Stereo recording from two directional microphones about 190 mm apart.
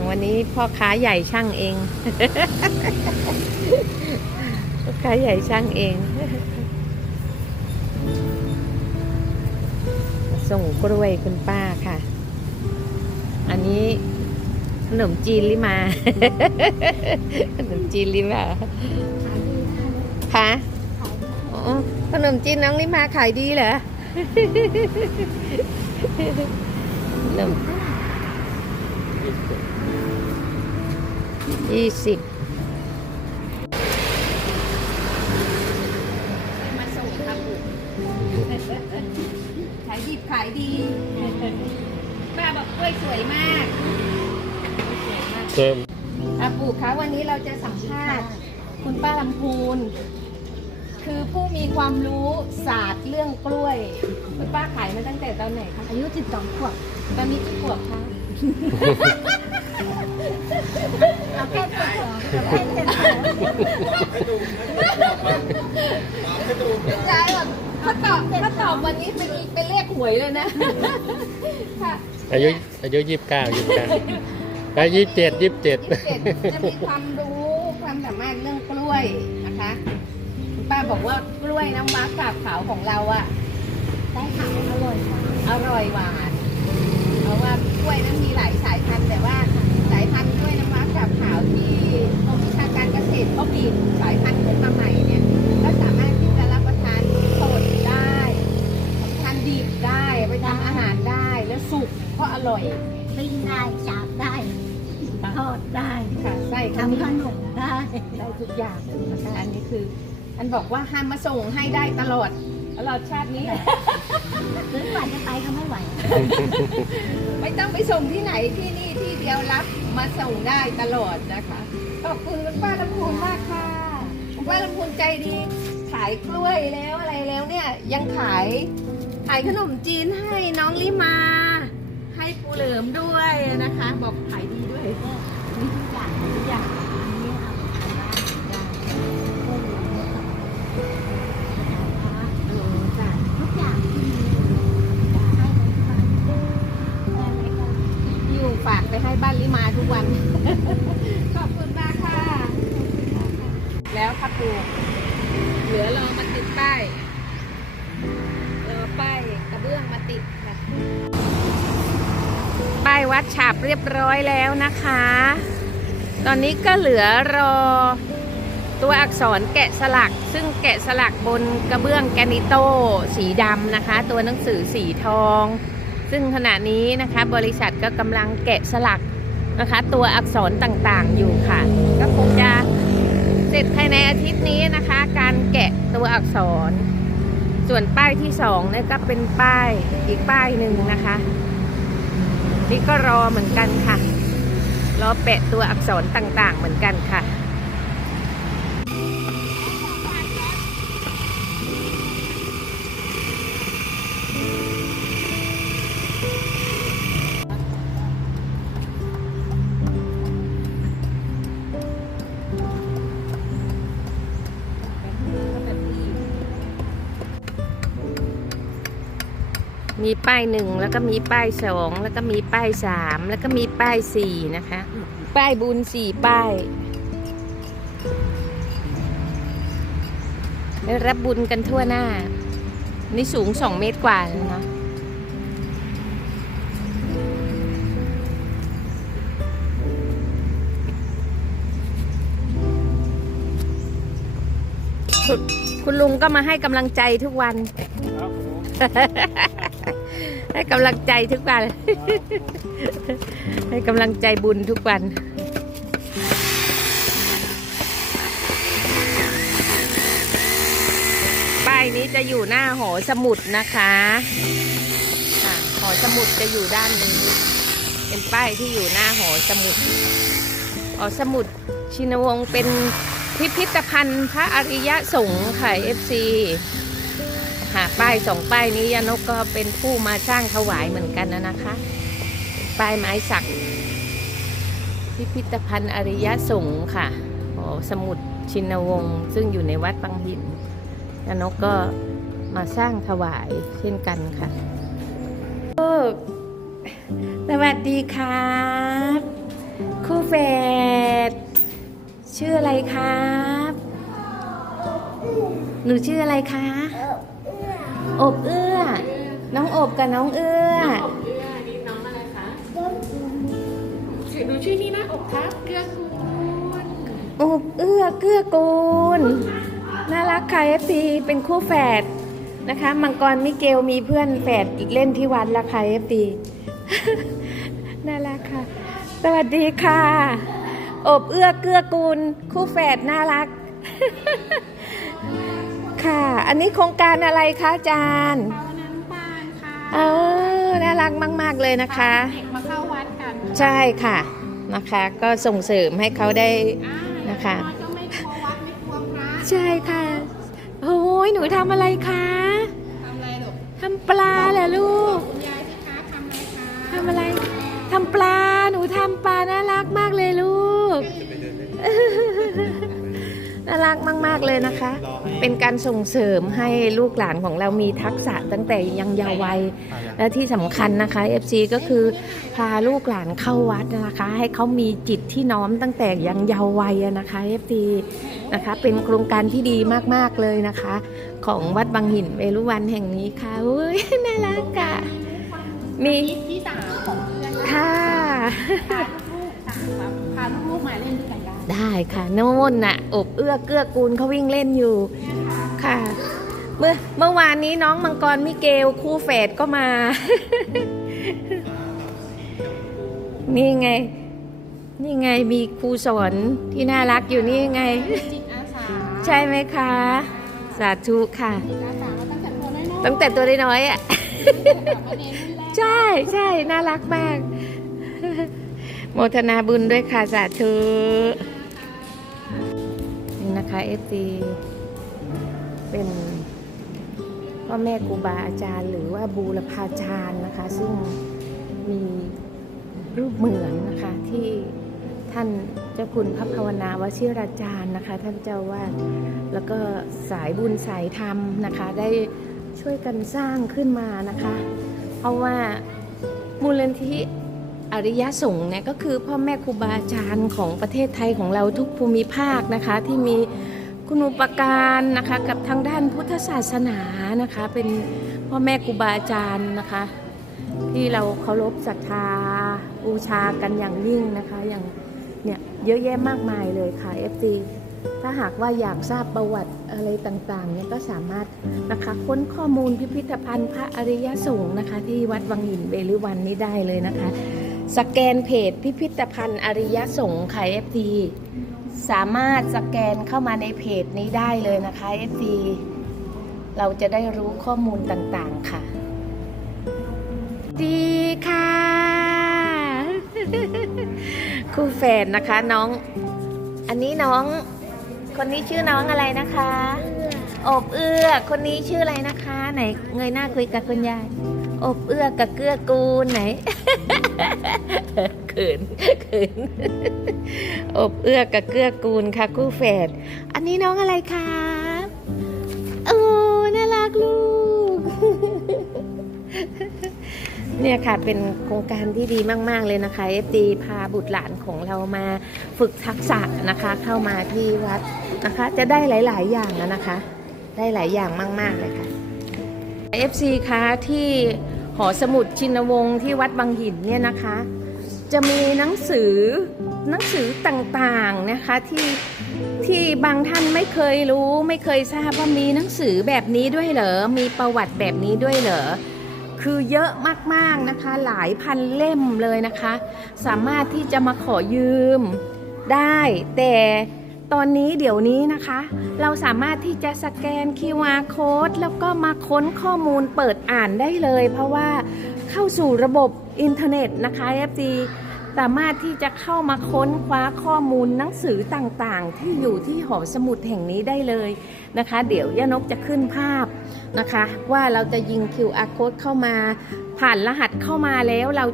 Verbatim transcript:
วันนี้พ่อค้าใหญ่ช่างเอง พ่อค้าใหญ่ช่างเองส่งกล้วยคุณป้าค่ะอันนี้ขนมจีนลิมาขนมจีนลิมาค่ะขนมจีนน้องลิมาขายดีเหรอขนมยี่สิบมาส่งครับขายดีขายดีป้าบอกกล้วยสวยมากสวยมากเต็มอ่ะปู่คะวันนี้เราจะสัมภาษณ์คุณป้าลำพูนคือผู้มีความรู้ศาสตร์เรื่องกล้วยคุณป้าขายมาตั้งแต่ตอนไหนคะอายุสิบสองขวบตอนนี้กี่ขวบคะเราแค่ตัวแค่เจ็ดขวบยายแบบเขาตอบเขาตอบวันนี้เป็นเป็นเลขหวยเลยนะค่ะอายุอายุยี่สิบเก้ายี่สิบเก้าแล้วยี่สิบเจ็ดยี่สิบเจ็ดจะมีความรู้ความสามารถเรื่องกล้วยนะคะคุณป้าบอกว่ากล้วยน้ำว้ากาบขาวของเราอะได้ขาวอร่อยหวานอร่อยหวานเพราะว่ากล้วยนั้นมีหลายสายพันธุ์แต่ว่าสายพันธุ์กล้วยน้ำว้ากาบขาวที่กรมวิชาการเกษตรเขาผลิตสายพันธุ์ขึ้นมาใหม่เนี่ยก็สามารถที่จะรับประทานสดได้ทานดิบได้ไปทำอาหารได้แล้วสุกก็อร่อยปิ้งได้จับได้ทอดได้ค่ะใส่ทำขนมได้ได้ทุกอย่างนะคะอันนี้คืออันบอกว่าห้ามมาส่งให้ได้ตลอดตลอดชาตินี้ถึงวันจะไปก็ไม่ไหวไม่ต้องไปส่งที่ไหนที่นี่ที่เดียวรับมาส่งได้ตลอดนะคะขอบคุณคุณป้าลำพูนมากค่ะคุณป้าลำพูนใจดีขายกล้วยแล้วอะไรแล้วเนี่ยยังขายขายขนมจีนให้น้องลิมาให้ปูเหลิมด้วยนะคะบอกขายดีด้วยมีทุกอย่างทุกอย่างนี้ค่ะทุกอย่างอยู่ฝากไปให้บ้านลิมาทุกวันขอบคุณมากค่ะแล้วค่ะปูเหลือรอมาติดป้าย ป้ายกระเบื้องมาติดค่ะป้ายวัดฉาบเรียบร้อยแล้วนะคะตอนนี้ก็เหลือรอตัวอักษรแกะสลักซึ่งแกะสลักบนกระเบื้องแกรนิโตสีดำนะคะตัวหนังสือสีทองซึ่งขณะนี้นะคะบริษัทก็กำลังแกะสลักนะคะตัวอักษรต่างๆอยู่ค่ะก็คงจะเสร็จภายในอาทิตย์นี้นะคะการแกะตัวอักษรส่วนป้ายที่สองเนี่ยก็เป็นป้ายอีกป้ายหนึ่งนะคะนี่ก็รอเหมือนกันค่ะรอแปะตัวอักษรต่างๆเหมือนกันค่ะมีป้ายหนึ่งแล้วก็มีป้ายสองแล้วก็มีป้ายสามแล้วก็มีป้ายสี่นะคะป้ายบุญสี่ป้ายได้รับบุญกันทั่วหน้านี่สูงสองเมตรกว่าเลยนะคุณลุงก็มาให้กำลังใจทุกวันให้กำลังใจทุกวันให้กำลังใจบุญทุกวันป้ายนี้จะอยู่หน้าหอสมุดนะคะหอสมุดจะอยู่ด้านนี้เป็นป้ายที่อยู่หน้าหอสมุดหอสมุดชินวงศ์เป็นพิพิธภัณฑ์พระอริยสงฆ์ค่ะ เอฟ ซีค่ะป้ายสองป้ายนี้ยานกก็เป็นผู้มาสร้างถวายเหมือนกันนะนะคะป้ายไม้สักพิพิธภัณฑ์อริยสงฆ์ค่ะโอ้สมุดชินวงศ์ซึ่งอยู่ในวัดบางหินยานกก็มาสร้างถวายเช่นกันค่ะสวัสดีครับคู่แฝด ชื่ออะไรครับหนูชื่ออะไรคะอบเอื้อน้องอบกับน้องเอื้ออบเอื้อนี่น้องอะไรคะชื่อดูชื่อนี้นะอบครับเกื้อกูลอบเอื้อเกื้อกูลน่ารักค่ะเอฟซีเป็นคู่แฝดนะคะมังกรมิเกลมีเพื่อนแฝดเล่นที่วัดละค่ะเอฟซีน่ารักค่ะสวัสดีค่ะอบเอื้อเกื้อกูลคู่แฝดน่ารักค่ะอันนี้โครงการอะไรคะอาจารย์ภาวนานุบาลค่ะเออน่ารักมากๆเลยนะคะเด็กมาเข้าวัดกันใช่ค่ะนะคะก็ส่งเสริมให้เขาได้นะคะก็ไม่กลัววัดไม่กลัวพระใช่ค่ะโอ้ยหนูทำอะไรคะทำอะไรลูกทำปลาเหรอลูกคุณยายสิคะทำอะไรคะทำอะไรทำปลาหนูทำปลาน่ารักมากเลยลูกน่ารักมากๆเลยนะคะเป็นการส่งเสริมให้ลูกหลานของเรามีทักษะตั้งแต่ยังเยาว์วัยและที่สำคัญนะคะ เอฟ ซี ก็คือพาลูกหลานเข้าวัดนะคะให้เขามีจิตที่น้อมตั้งแต่ยังเยาว์วัยนะคะ เอฟ ซี นะคะเป็นโครงการที่ดีมากๆเลยนะคะของวัดบางหินเวรุวันแห่งนี้ค่ะเฮ้ยน่ารักค่ะมีที่สามของเพื่อนค่ะพาลูกมาเล่นด้วยกันได้ค่ะโน่นน่ะอบเอื้อเกื้อกูลเขาวิ่งเล่นอยู่ค่ะเมื่อเมื่อวานนี้น้องมังกรมิเกลคู่แฝดก็มานี่ไงนี่ไงมีครูสอนที่น่ารักอยู่นี่ไงจิตอาสาใช่ไหมคะสาธุค่ะตั้งแต่ตัวน้อยๆอ่ะใช่ใช่น่ารักมากโมทนาบุญด้วยค่ะสาธุนี่นะคะเอฟซีเป็นพ่อแม่ครูบาอาจารย์หรือว่าบูรพาจารย์นะคะซึ่งมีรูปเหมือนนะคะที่ท่านเจ้าคุณพระภาวนาวชิราจารย์นะคะท่านเจ้าวาดแล้วก็สายบุญสายธรรมนะคะได้ช่วยกันสร้างขึ้นมานะคะเพราะว่ามูลนิธิอริยสงฆ์เนี่ยก็คือพ่อแม่ครูบาอาจารย์ของประเทศไทยของเราทุกภูมิภาคนะคะที่มีคุณูปการนะคะกับทางด้านพุทธศาสนานะคะเป็นพ่อแม่ครูบาอาจารย์นะคะที่เราเคารพศรัทธาบูชากันอย่างยิ่งนะคะอย่างเนี่ยเยอะแยะมากมายเลยค่ะ เอฟ ซี ถ้าหากว่าอยากทราบประวัติอะไรต่างๆเนี่ยก็สามารถนะคะค้นข้อมูลพิพิธภัณฑ์พระอริยสงฆ์นะคะที่วัดวังหินเวรุวันนี้ได้เลยนะคะสแกนเพจพิพิธภัณฑ์อริยสงฆ์ค่ะ เอฟ ซี สามารถสแกนเข้ามาในเพจนี้ได้เลยนะคะ เอฟ ซี เราจะได้รู้ข้อมูลต่างๆค่ะดีค่ะคู่แฝดนะคะน้องอันนี้น้องคนนี้ชื่อน้องอะไรนะคะอบเอื้อคนนี้ชื่ออะไรนะคะไหนเงยหน้าคุยกับคุณยายอบเอื้อกับเกื้อกูลไหนเขินเขินอบเอื้อกับเกื้อกูลค่ะคู่แฝดอันนี้น้องอะไรคะโอ้น่ารักลูกเนี่ยค่ะเป็นโครงการที่ดีมากๆเลยนะคะ เอฟ ซี พาบุตรหลานของเรามาฝึกทักษะนะคะเข้ามาที่วัดนะคะจะได้หลายๆอย่างนะคะได้หลายอย่างมากๆเลยค่ะ เอฟ ซี คะที่หอสมุดชินวงศ์ที่วัดบางหินเนี่ยนะคะจะมีหนังสือหนังสือต่างๆนะคะที่ที่บางท่านไม่เคยรู้ไม่เคยทราบว่ามีหนังสือแบบนี้ด้วยเหรอมีประวัติแบบนี้ด้วยเหรอคือเยอะมากๆนะคะหลายพันเล่มเลยนะคะสามารถที่จะมาขอยืมได้แต่ตอนนี้เดี๋ยวนี้นะคะเราสามารถที่จะสแกน คิว อาร์ Code แล้วก็มาค้นข้อมูลเปิดอ่านได้เลยเพราะว่าเข้าสู่ระบบอินเทอร์เน็ตนะคะ เอฟ ซี สามารถที่จะเข้ามาค้นคว้าข้อมูลหนังสือต่างๆที่อยู่ที่หอสมุดแห่งนี้ได้เลยนะคะเดี๋ยวย่านกจะขึ้นภาพนะคะว่าเราจะยิง คิว อาร์ Code เข้ามาผ่านรหัสเข้ามาแล้วเรา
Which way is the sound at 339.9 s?
5° right (ahead or behind).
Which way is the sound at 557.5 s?
10° right (ahead or behind).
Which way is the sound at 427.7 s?
10° right (ahead or behind).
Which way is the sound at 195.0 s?
10° left (ahead or behind).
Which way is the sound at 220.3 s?
5° left (ahead or behind).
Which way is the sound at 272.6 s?
10° right (ahead or behind).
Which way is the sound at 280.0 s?
Centre (ahead or behind).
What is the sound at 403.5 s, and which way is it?
Speech, 5° right (ahead or behind).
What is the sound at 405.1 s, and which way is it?
A woman's voice, 5° right (ahead or behind).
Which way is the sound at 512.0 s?
5° right (ahead or behind).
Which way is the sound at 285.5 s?
Centre (ahead or behind).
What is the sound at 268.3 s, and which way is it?
Speech, centre (ahead or behind).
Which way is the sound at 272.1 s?
5° left (ahead or behind).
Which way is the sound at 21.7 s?
15° right (ahead or behind).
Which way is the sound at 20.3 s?
5° right (ahead or behind).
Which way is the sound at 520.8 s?
5° right (ahead or behind).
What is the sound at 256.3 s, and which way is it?
Music, centre (ahead or behind).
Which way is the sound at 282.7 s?
Centre (ahead or behind).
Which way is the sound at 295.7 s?
Centre (ahead or behind).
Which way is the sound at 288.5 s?
Centre (ahead or behind).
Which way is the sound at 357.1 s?
Centre (ahead or behind).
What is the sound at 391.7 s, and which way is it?
A woman's voice, centre (ahead or behind).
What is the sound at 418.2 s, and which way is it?
Music, centre (ahead or behind).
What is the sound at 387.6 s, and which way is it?
Speech, 10° right (ahead or behind).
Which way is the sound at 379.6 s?
30° right (ahead or behind).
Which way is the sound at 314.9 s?
40° left (ahead or behind).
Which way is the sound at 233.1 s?
Centre (ahead or behind).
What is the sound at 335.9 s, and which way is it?
A woman's voice, 10° right (ahead or behind).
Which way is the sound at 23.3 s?
15° right (ahead or behind).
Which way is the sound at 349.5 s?
Centre (ahead or behind).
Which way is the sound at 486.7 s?
5° right (ahead or behind).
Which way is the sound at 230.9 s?
5° left (ahead or behind).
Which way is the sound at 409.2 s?
5° right (ahead or behind).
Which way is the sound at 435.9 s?
10° right (ahead or behind).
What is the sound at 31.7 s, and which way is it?
Speech, centre (ahead or behind).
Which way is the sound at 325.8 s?
5° right (ahead or behind).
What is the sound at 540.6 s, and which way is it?
A woman's voice, 10° right (ahead or behind).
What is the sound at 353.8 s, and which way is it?
Speech, centre (ahead or behind).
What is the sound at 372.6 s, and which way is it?
A woman's voice, centre (ahead or behind).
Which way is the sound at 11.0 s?
5° right (ahead or behind).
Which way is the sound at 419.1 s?
Centre (ahead or behind).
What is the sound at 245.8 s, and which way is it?
Speech, 15° right (ahead or behind).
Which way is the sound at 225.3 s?
25° right (ahead or behind).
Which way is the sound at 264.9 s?
25° right (ahead or behind).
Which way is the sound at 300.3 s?
10° right (ahead or behind).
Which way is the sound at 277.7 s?
Centre (ahead or behind).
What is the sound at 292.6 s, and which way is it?
A woman's voice, 20° right (ahead or behind).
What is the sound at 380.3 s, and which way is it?
A woman's voice, 15° right (ahead or behind).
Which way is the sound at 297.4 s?
Centre (ahead or behind).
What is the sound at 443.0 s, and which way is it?
A woman's voice, 10° right (ahead or behind).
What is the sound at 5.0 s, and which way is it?
Speech, 5° right (ahead or behind).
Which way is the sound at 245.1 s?
35° right (ahead or behind).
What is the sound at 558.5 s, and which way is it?
A woman's voice, 10° right (ahead or behind).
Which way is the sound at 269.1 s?
30° right (ahead or behind).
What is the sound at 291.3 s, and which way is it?
Speech, 10° right (ahead or behind).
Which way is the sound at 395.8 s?
Centre (ahead or behind).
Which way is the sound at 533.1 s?
Centre (ahead or behind).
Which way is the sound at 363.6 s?
15° right (ahead or behind).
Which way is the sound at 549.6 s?
10° right (ahead or behind).